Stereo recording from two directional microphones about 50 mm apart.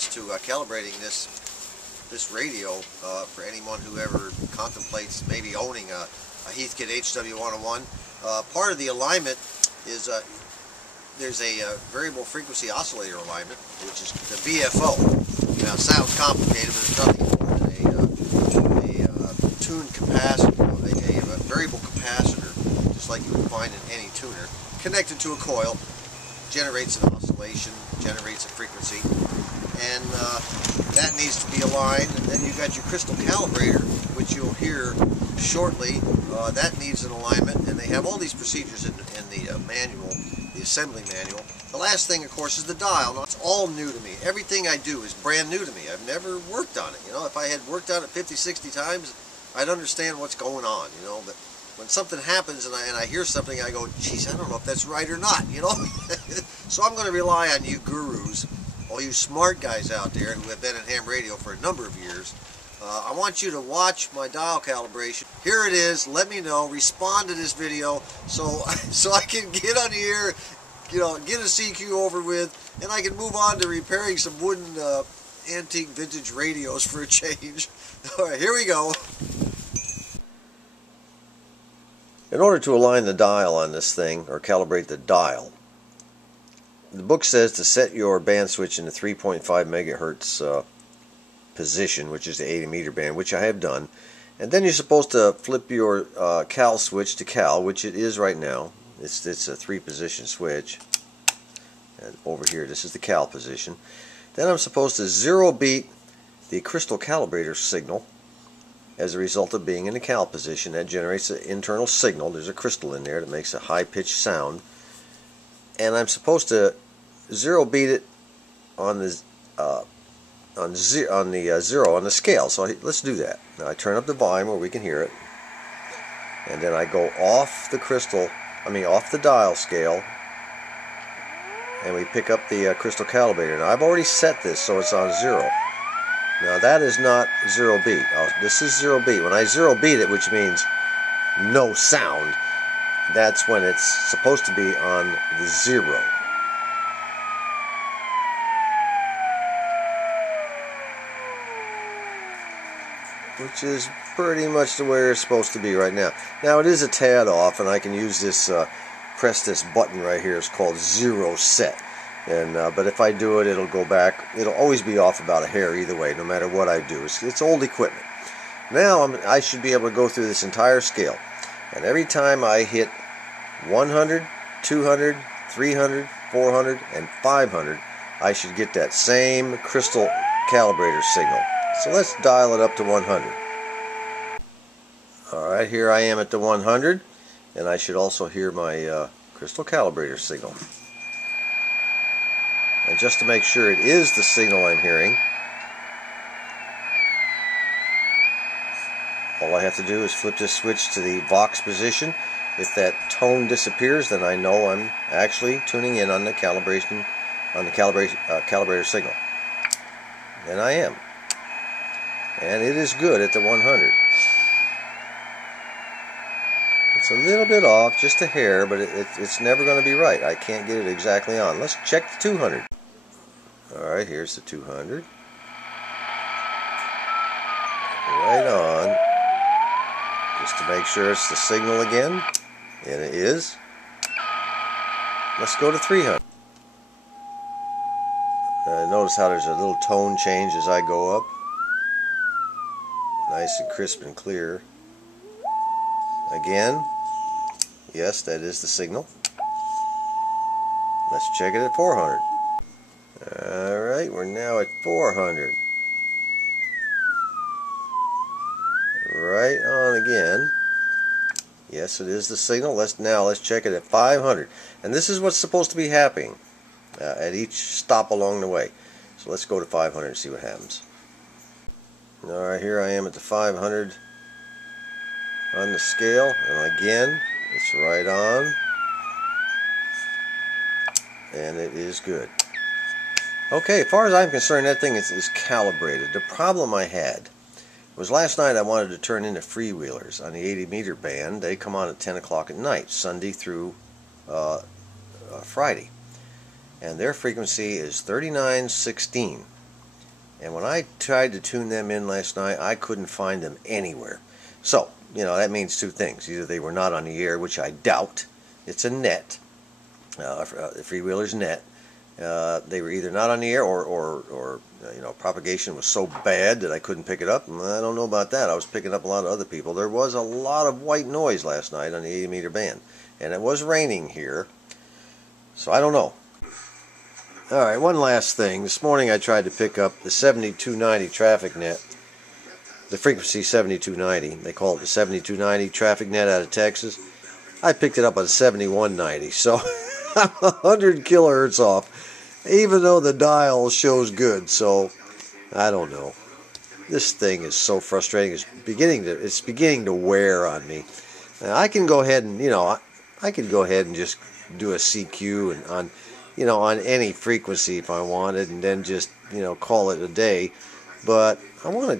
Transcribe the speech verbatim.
to uh, calibrating this this radio uh, for anyone who ever contemplates maybe owning a, a Heathkit H W one oh one. Uh, part of the alignment is uh, there's a uh, variable frequency oscillator alignment, which is the V F O. Now it sounds complicated, but it's nothing more than a, uh, a uh, tuned capacitor, a, a, a variable capacitor, just like you would find in any tuner, connected to a coil, generates an oscillation, generates a frequency, and uh, that needs to be aligned. And then you've got your crystal calibrator, which you'll hear shortly. Uh, that needs an alignment, and they have all these procedures in, in the uh, manual, the assembly manual. The last thing, of course, is the dial. Now, it's all new to me. Everything I do is brand new to me. I've never worked on it. You know, if I had worked on it fifty, sixty times, I'd understand what's going on, you know, but when something happens and I, and I hear something, I go, geez, I don't know if that's right or not, you know. So I'm going to rely on you gurus, all you smart guys out there who have been in ham radio for a number of years. Uh, I want you to watch my dial calibration. Here it is. Let me know. Respond to this video so, so I can get on here, you know, get a C Q over with, and I can move on to repairing some wooden uh, antique vintage radios for a change. All right, here we go. In order to align the dial on this thing, or calibrate the dial, the book says to set your band switch in the three point five megahertz uh, position, which is the eighty meter band, which I have done. And then you're supposed to flip your uh, cal switch to cal, which it is right now. It's, it's a three position switch. And over here, this is the cal position. Then I'm supposed to zero beat the crystal calibrator signal. As a result of being in the cal position, that generates an internal signal. There's a crystal in there that makes a high-pitched sound. And I'm supposed to zero beat it on the uh, on, ze on the uh, zero on the scale. So I, let's do that. Now I turn up the volume where we can hear it, and then I go off the crystal, I mean off the dial scale, and we pick up the uh, crystal calibrator. Now I've already set this so it's on zero. Now that is not zero beat. Oh, this is zero beat. When I zero beat it, which means no sound, that's when it's supposed to be on the zero. Which is pretty much the way it's supposed to be right now. Now it is a tad off, and I can use this, uh, press this button right here. It's called zero set. And uh, but if I do it, it'll go back. It'll always be off about a hair either way, no matter what I do. It's, it's old equipment. Now I'm, I should be able to go through this entire scale, and every time I hit one hundred, two hundred, three hundred, four hundred, and five hundred, I should get that same crystal calibrator signal. So let's dial it up to one hundred. Alright, here I am at the one hundred, and I should also hear my uh, crystal calibrator signal. And just to make sure it is the signal I'm hearing, all I have to do is flip this switch to the Vox position. If that tone disappears, then I know I'm actually tuning in on the calibration, on the calibration uh, calibrator signal. And I am. And it is good at the one hundred. It's a little bit off, just a hair, but it, it, it's never going to be right. I can't get it exactly on. Let's check the two hundred. Alright, here's the two hundred. Right on. Just to make sure it's the signal again. And it is. Let's go to three hundred. Uh, notice how there's a little tone change as I go up. Nice and crisp and clear. Again. Yes, that is the signal. Let's check it at four hundred. Alright, we're now at four hundred. Right on again. Yes, it is the signal. Let's now let's check it at five hundred. And this is what's supposed to be happening uh, at each stop along the way. So let's go to five hundred and see what happens. Alright, here I am at the five hundred on the scale, and again, it's right on. And it is good. Okay, as far as I'm concerned, that thing is, is calibrated. The problem I had was last night I wanted to turn into freewheelers on the eighty meter band. They come on at ten o'clock at night, Sunday through uh, uh, Friday. And their frequency is thirty-nine sixteen. And when I tried to tune them in last night, I couldn't find them anywhere. So, you know, that means two things. Either they were not on the air, which I doubt. It's a net, uh, the freewheelers net. Uh, they were either not on the air, or, or, or uh, you know, propagation was so bad that I couldn't pick it up. I don't know about that. I was picking up a lot of other people. There was a lot of white noise last night on the eighty meter band, and it was raining here, so I don't know. All right, one last thing. This morning I tried to pick up the seventy-two ninety traffic net, the frequency seventy-two ninety. They call it the seventy-two ninety traffic net out of Texas. I picked it up on seventy-one ninety, so I'm one hundred kilohertz off, even though the dial shows good. So I don't know. This thing is so frustrating. It's beginning to it's beginning to wear on me. Now, I can go ahead and you know I, I can go ahead and just do a C Q and on you know on any frequency if I wanted, and then just you know call it a day. But I want to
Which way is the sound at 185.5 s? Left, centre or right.
Right.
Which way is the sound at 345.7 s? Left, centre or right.
Centre.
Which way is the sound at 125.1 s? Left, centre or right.
Left.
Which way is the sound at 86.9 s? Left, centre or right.
Centre.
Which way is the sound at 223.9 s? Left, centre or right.
Centre.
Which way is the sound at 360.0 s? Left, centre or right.
Centre.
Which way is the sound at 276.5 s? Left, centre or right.
Centre.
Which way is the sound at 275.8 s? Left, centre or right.
Centre.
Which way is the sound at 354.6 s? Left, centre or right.
Centre.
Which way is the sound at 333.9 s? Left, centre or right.
Right.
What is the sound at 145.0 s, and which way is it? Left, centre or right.
Speech, centre.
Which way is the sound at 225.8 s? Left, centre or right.
Left.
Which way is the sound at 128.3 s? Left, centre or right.
Left.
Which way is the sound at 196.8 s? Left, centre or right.
Left.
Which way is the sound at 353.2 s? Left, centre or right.
Centre.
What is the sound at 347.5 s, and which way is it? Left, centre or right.
Speech, centre.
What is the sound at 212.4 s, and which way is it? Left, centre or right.
Speech, centre.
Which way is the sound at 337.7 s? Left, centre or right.
Centre.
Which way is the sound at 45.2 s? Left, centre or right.
Centre.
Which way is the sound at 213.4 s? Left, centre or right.
Centre.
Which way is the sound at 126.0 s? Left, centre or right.
Left.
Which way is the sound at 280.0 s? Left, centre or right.
Left.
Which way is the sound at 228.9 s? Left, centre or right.
Left.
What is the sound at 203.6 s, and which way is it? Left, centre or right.
Speech, centre.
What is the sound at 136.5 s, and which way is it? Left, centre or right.
Speech, centre.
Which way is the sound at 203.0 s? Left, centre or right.
Centre.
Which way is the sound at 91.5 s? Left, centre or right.
Centre.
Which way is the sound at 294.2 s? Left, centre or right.
Centre.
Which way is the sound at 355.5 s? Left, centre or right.
Centre.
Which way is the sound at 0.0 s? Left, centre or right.
Centre.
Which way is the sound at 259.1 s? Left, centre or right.
Centre.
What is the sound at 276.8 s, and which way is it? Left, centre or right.
Speech, centre.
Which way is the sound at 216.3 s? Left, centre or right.
Left.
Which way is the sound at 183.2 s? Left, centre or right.
Left.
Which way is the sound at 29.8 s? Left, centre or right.
Centre.